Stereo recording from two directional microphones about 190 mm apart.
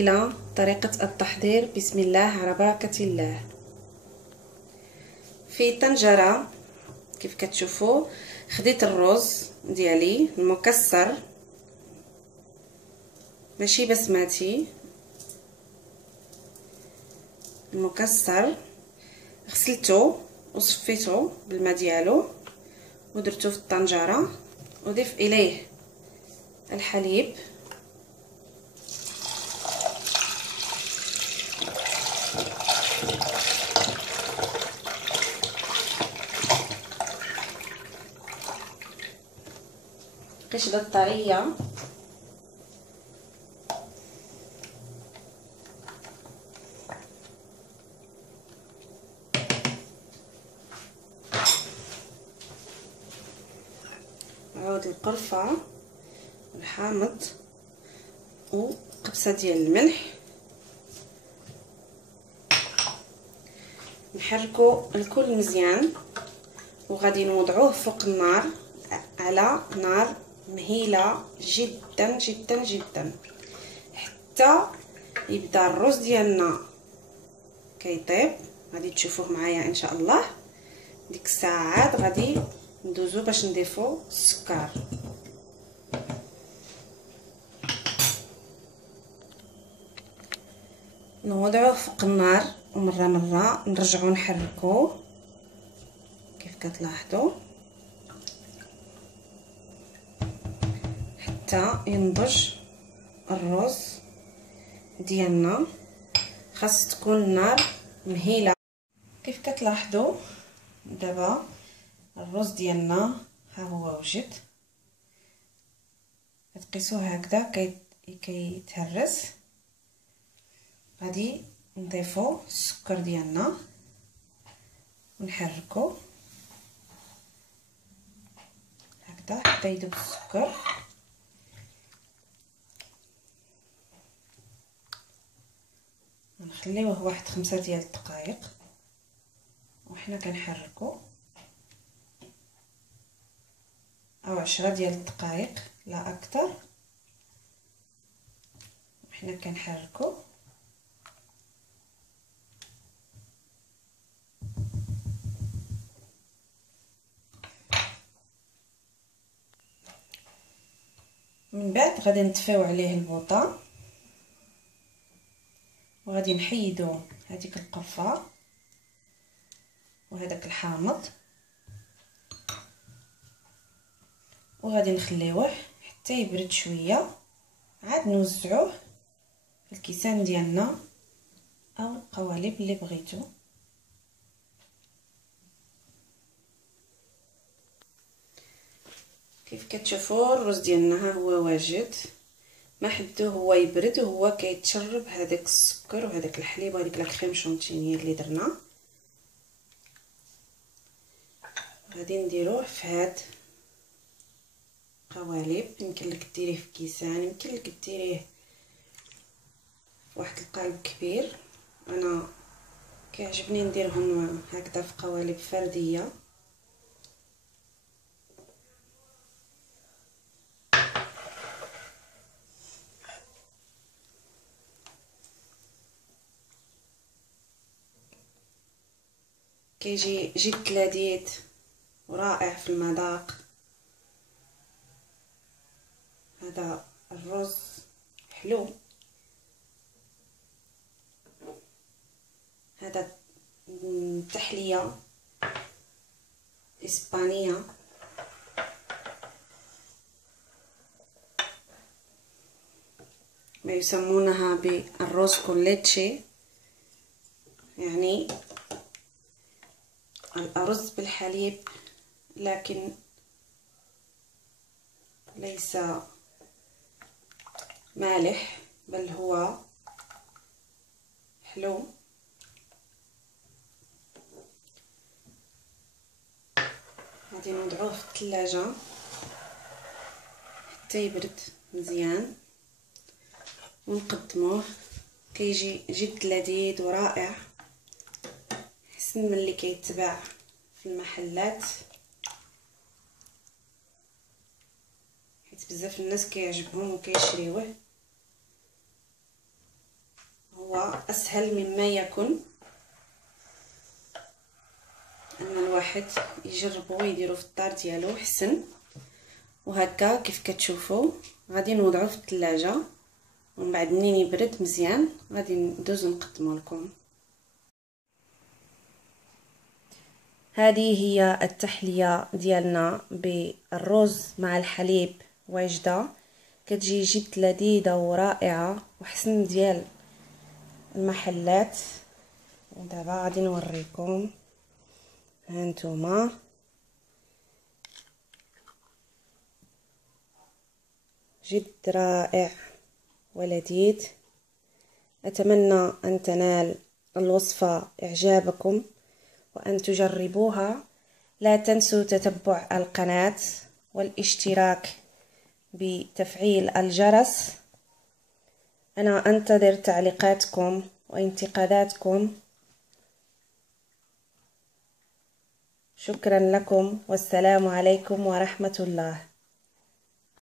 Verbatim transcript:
إلى طريقة التحضير. بسم الله على بركة الله. في طنجرة كيف كتشوفوا خديت الرز ديالي المكسر ماشي بسمتي، المكسر غسلته وصفيته بالماء ديالو ودرته في الطنجرة، وضيف اليه الحليب قشطة طرية عود القرفة والحامض وقبصة ديال الملح. نحركو الكل مزيان وغادي نوضعوه فوق النار على نار مهيله جدا جدا جدا حتى يبدا الرز ديالنا كيطيب. غادي تشوفوه معايا ان شاء الله. ديك الساعات غادي ندوزو باش نضيفو السكر. نوضعوه فوق النار ومره مره نرجعو نحركوه كيف كتلاحظوا حتى ينضج الرز ديالنا. خاص تكون النار مهيله. كيف كتلاحظوا دابا الرز ديالنا ها هو وجد. كتقيسوه هكذا كي كيتهرس. غادي نضيفو السكر ديالنا ونحركو هكذا حتى يذوب السكر. نخليوه واحد خمسة ديال الدقائق وحنا كنحركو، او عشرة ديال الدقائق لا اكثر وحنا كنحركو. من بعد غادي نطفيو عليه البوطه وغادي نحيدو هذيك القرفه وهذاك الحامض وغادي نخليوه حتى يبرد شويه. عاد نوزعوه في الكيسان ديالنا او القوالب اللي بغيتو. كيف كتشوفوا الرز ديالنا ها هو واجد، ما حدو هو يبرد وهو كيتشرب هذاك السكر وهذاك الحليب وهذيك لا كريم شونتيني اللي درنا. غادي نديروه في هاد قوالب، يمكن لك ديريه في كيسان، يمكن لك ديريه في واحد القالب كبير. انا كيعجبني نديرهم هكذا في قوالب فرديه. كيجي جد لذيذ ورائع في المذاق. هذا الرز حلو، هذا تحلية إسبانية. ما يسمونها بالرز كوليتشي، يعني الأرز بالحليب لكن ليس مالح بل هو حلو. غادي نوضعوه في الثلاجة حتى يبرد مزيان ونقدموه. كيجي جد لذيذ ورائع، احسن من اللي كيتباع في المحلات، حيت بزاف الناس كيعجبهم وكيشريوه. هو اسهل مما يكون ان الواحد يجربه ويديرو في الدار ديالو حسن. وهكا كيف كتشوفوا غادي نوضعوه في الثلاجه، ومن بعد منين يبرد مزيان غادي ندوزو نقدمو لكم. هذه هي التحليه ديالنا بالرز مع الحليب واجده، كتجي جد لذيذه ورائعه وحسن ديال المحلات. ودابا غادي نوريكم، هانتوما جد رائع ولذيذ. اتمنى ان تنال الوصفه اعجابكم وأن تجربوها. لا تنسوا تتبع القناة والاشتراك بتفعيل الجرس. أنا أنتظر تعليقاتكم وانتقاداتكم. شكرا لكم والسلام عليكم ورحمة الله.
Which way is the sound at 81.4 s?
55° right (ahead or behind).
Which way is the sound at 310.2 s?
55° right (ahead or behind).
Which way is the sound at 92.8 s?
55° right (ahead or behind).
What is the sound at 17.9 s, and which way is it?
Speech, 60° right (ahead or behind).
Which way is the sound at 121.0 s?
50° right (ahead or behind).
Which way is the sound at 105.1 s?
55° right (ahead or behind).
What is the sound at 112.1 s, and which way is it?
Speech, 40° right (ahead or behind).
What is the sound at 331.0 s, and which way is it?
Speech, 10° left (ahead or behind).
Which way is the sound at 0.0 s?
55° right (ahead or behind).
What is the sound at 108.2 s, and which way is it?
Speech, 55° right (ahead or behind).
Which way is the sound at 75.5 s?
55° right (ahead or behind).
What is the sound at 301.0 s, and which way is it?
Speech, 55° right (ahead or behind).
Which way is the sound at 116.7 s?
50° right (ahead or behind).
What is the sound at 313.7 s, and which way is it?
Speech, 55° right (ahead or behind).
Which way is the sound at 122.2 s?
40° right (ahead or behind).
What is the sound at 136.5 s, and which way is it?
Speech, 45° right (ahead or behind).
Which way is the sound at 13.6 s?
60° right (ahead or behind).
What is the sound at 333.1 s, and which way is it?
Speech, centre (ahead or behind).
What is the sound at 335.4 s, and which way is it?
Speech, 15° right (ahead or behind).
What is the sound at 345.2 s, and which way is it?
Speech, 15° right (ahead or behind).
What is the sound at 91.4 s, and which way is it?
Speech, 60° right (ahead or behind).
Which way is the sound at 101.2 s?
60° right (ahead or behind).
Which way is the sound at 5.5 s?
60° right (ahead or behind).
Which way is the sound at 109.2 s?
40° right (ahead or behind).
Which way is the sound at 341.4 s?
15° right (ahead or behind).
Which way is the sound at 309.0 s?
5° left (ahead or behind).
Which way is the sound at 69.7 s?
55° right (ahead or behind).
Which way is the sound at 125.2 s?
50° right (ahead or behind).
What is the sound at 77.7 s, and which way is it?
Speech, 60° right (ahead or behind).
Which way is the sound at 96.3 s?
60° right (ahead or behind).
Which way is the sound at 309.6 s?
40° right (ahead or behind).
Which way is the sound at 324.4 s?
Centre (ahead or behind).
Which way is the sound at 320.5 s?
5° left (ahead or behind).